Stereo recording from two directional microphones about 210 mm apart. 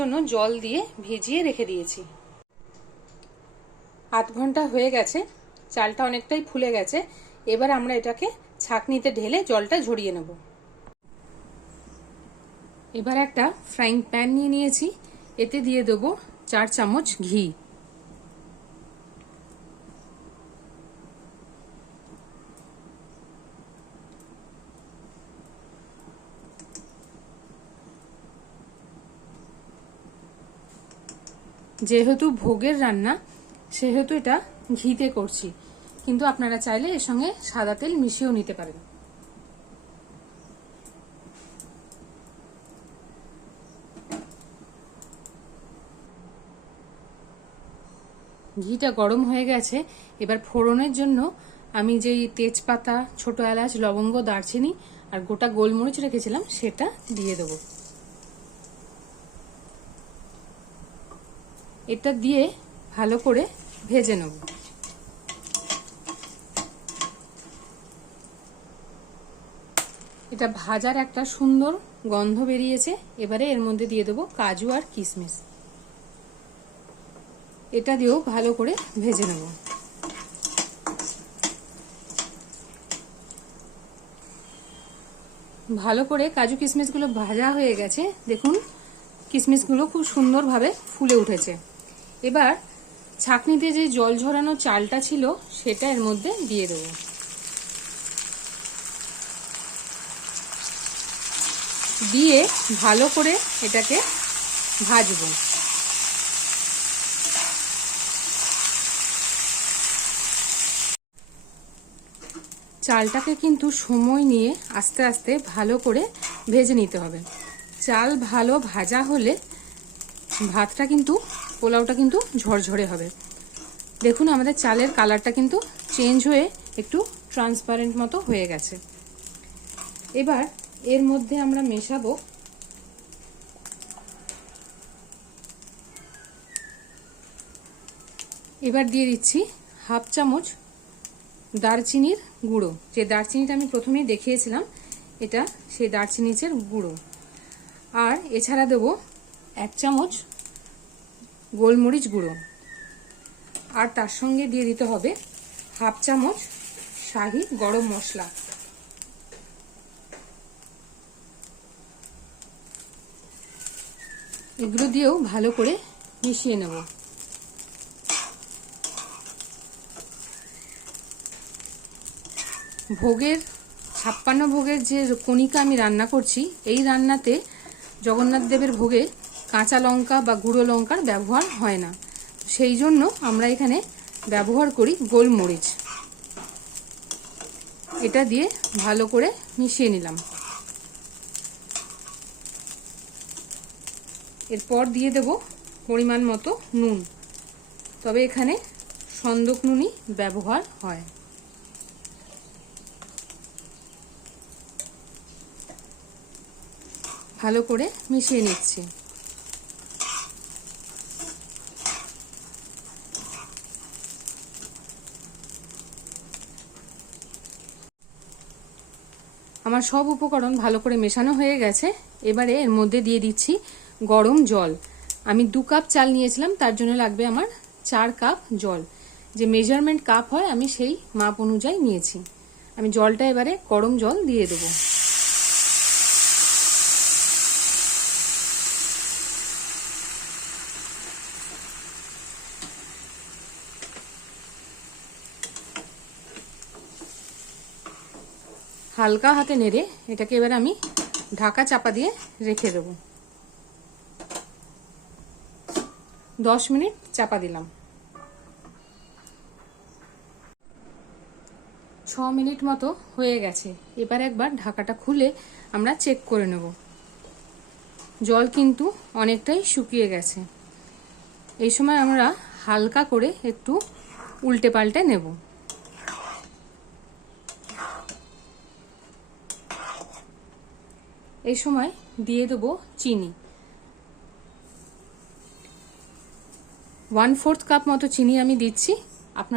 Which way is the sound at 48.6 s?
20° right (ahead or behind).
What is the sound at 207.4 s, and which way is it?
Speech, 40° right (ahead or behind).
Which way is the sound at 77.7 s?
35° right (ahead or behind).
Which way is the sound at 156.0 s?
50° right (ahead or behind).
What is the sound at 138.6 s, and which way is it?
A woman's voice, 40° right (ahead or behind).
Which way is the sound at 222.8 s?
50° right (ahead or behind).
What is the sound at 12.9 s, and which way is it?
A woman's voice, 25° right (ahead or behind).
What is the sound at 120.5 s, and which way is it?
Speech, 45° right (ahead or behind).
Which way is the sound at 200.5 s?
35° right (ahead or behind).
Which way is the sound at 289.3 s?
35° right (ahead or behind).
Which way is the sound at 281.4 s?
35° right (ahead or behind).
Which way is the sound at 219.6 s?
40° right (ahead or behind).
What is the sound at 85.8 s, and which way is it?
Speech, 25° right (ahead or behind).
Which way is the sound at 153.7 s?
50° right (ahead or behind).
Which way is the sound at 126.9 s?
35° right (ahead or behind).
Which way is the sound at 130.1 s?
50° right (ahead or behind).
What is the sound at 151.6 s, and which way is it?
A woman's voice, 40° right (ahead or behind).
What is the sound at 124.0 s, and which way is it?
Speech, 50° right (ahead or behind).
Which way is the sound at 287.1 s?
40° right (ahead or behind).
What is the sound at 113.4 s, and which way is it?
Speech, 45° right (ahead or behind).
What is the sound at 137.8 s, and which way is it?
Music, centre (ahead or behind).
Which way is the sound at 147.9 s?
45° right (ahead or behind).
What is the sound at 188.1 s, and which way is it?
Speech, 45° right (ahead or behind).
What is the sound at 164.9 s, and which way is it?
Speech, 45° right (ahead or behind).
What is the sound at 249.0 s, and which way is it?
A woman's voice, 45° right (ahead or behind).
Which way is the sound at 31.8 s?
40° right (ahead or behind).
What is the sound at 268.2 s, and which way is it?
Speech, 45° right (ahead or behind).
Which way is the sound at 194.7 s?
40° right (ahead or behind).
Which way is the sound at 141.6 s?
40° right (ahead or behind).